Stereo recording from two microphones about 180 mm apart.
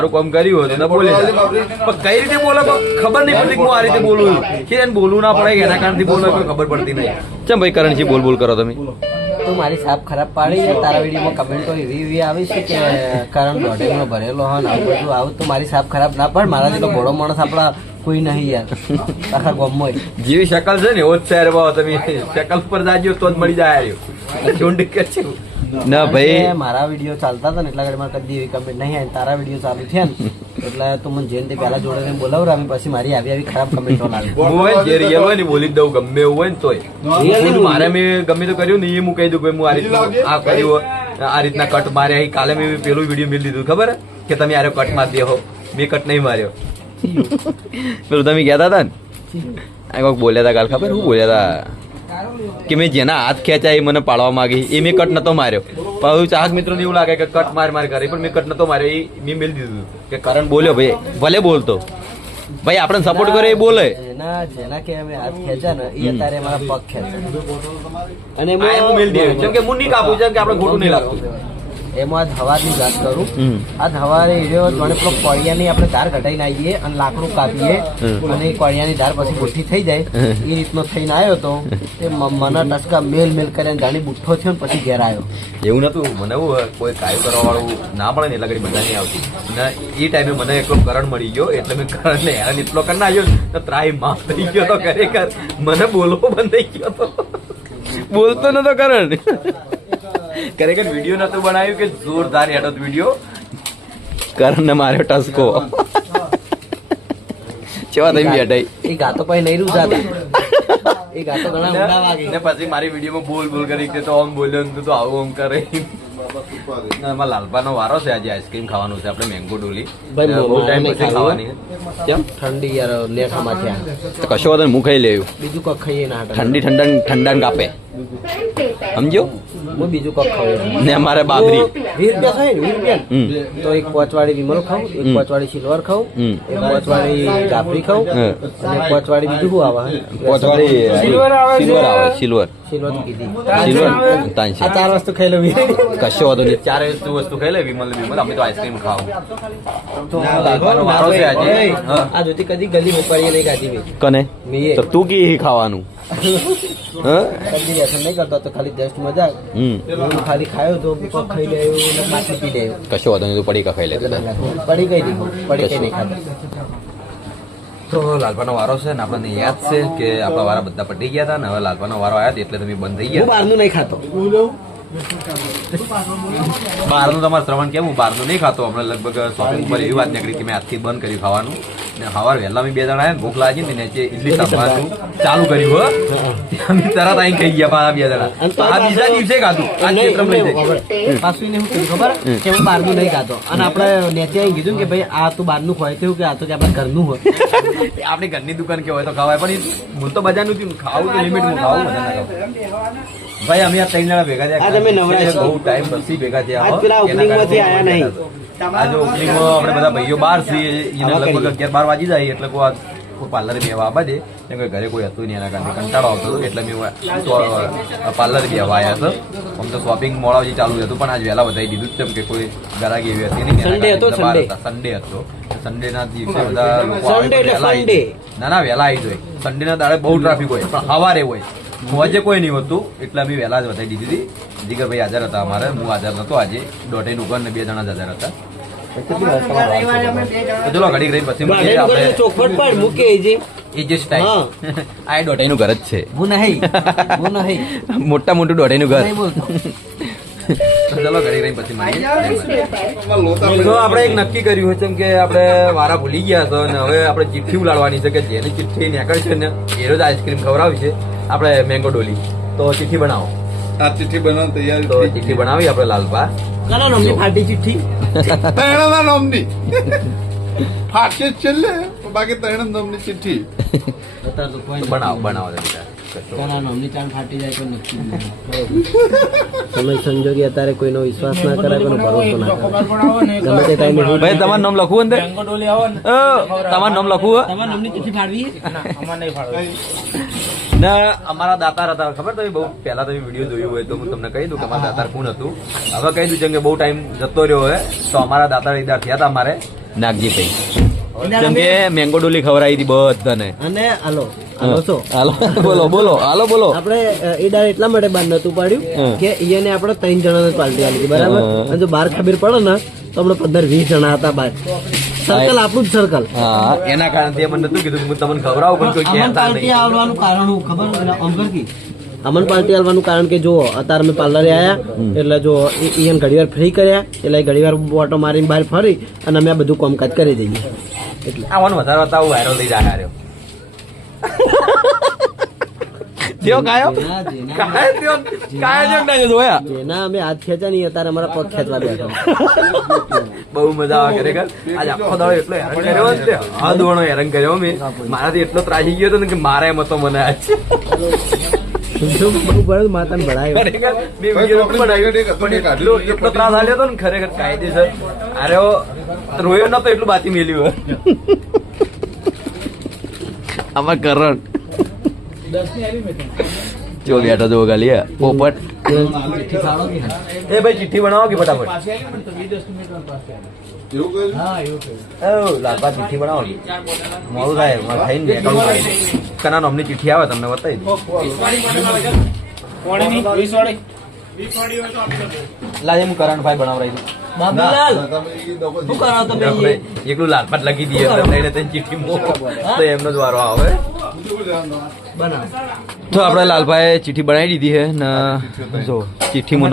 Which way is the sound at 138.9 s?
10° right (ahead or behind).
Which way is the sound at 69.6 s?
Centre (ahead or behind).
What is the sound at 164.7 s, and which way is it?
Speech, 20° right (ahead or behind).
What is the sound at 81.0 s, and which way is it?
Speech, 15° right (ahead or behind).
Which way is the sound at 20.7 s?
5° right (ahead or behind).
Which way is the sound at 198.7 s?
5° right (ahead or behind).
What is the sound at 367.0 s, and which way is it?
A man's voice, 5° right (ahead or behind).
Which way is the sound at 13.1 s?
5° right (ahead or behind).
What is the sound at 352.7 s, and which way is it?
A man's voice, 15° right (ahead or behind).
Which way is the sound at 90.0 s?
5° right (ahead or behind).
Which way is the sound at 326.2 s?
10° right (ahead or behind).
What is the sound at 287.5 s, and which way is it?
Speech, 40° right (ahead or behind).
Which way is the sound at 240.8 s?
5° right (ahead or behind).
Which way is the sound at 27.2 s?
15° right (ahead or behind).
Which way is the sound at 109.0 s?
10° right (ahead or behind).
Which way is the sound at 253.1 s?
75° right (ahead or behind).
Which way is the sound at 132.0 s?
25° right (ahead or behind).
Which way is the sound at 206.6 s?
45° left (ahead or behind).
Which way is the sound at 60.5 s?
5° left (ahead or behind).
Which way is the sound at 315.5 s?
5° right (ahead or behind).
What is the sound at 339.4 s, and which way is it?
Speech, 15° right (ahead or behind).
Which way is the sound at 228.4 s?
5° right (ahead or behind).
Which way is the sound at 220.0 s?
5° right (ahead or behind).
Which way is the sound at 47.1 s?
Centre (ahead or behind).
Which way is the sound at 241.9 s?
45° left (ahead or behind).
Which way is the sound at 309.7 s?
10° right (ahead or behind).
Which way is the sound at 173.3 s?
50° left (ahead or behind).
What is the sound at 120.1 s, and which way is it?
A man's voice, 35° left (ahead or behind).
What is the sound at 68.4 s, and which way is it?
A man's voice, 45° left (ahead or behind).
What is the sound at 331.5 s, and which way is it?
Speech, 10° right (ahead or behind).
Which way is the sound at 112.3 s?
5° right (ahead or behind).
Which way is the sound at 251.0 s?
Centre (ahead or behind).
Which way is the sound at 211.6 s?
10° right (ahead or behind).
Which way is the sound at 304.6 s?
30° right (ahead or behind).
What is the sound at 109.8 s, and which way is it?
Speech, 5° left (ahead or behind).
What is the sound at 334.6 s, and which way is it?
Snicker, 10° right (ahead or behind).